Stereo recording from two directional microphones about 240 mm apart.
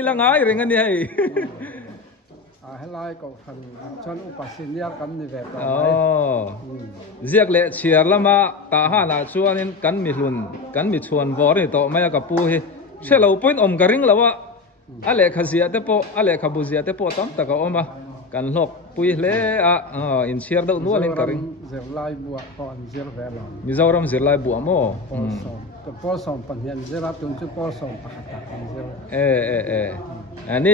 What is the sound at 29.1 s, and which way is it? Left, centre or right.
A man's voice, centre.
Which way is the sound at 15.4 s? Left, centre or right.
Centre.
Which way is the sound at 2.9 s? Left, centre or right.
Centre.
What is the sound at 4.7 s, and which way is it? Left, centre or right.
A man's voice, centre.